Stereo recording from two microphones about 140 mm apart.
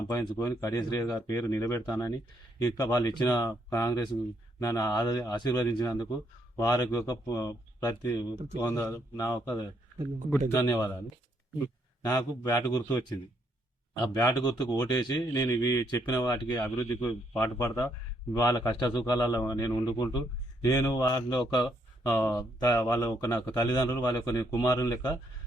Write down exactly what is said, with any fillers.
సంపాదించుకొని కడియం శ్రీ గారి పేరు నిలబెడతానని ఇక వాళ్ళు ఇచ్చిన కాంగ్రెస్ నన్ను ఆశీర్వదించినందుకు వారికి ఒక ప్రతి నా ఒక ధన్యవాదాలు. నాకు బ్యాట్ గుర్తు వచ్చింది. ఆ బ్యాట్ గుర్తుకు ఓటేసి నేను ఇవి చెప్పిన వాటికి అభివృద్ధికి పాటుపడతా, వాళ్ళ కష్ట సుఖాలలో నేను వండుకుంటూ నేను వాళ్ళ ఒక వాళ్ళ ఒక నాకు తల్లిదండ్రులు వాళ్ళ ఒక నేను కుమారుని లెక్క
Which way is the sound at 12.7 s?
30° left (ahead or behind).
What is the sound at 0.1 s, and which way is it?
Speech, 25° left (ahead or behind).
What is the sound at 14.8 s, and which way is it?
Speech, 25° left (ahead or behind).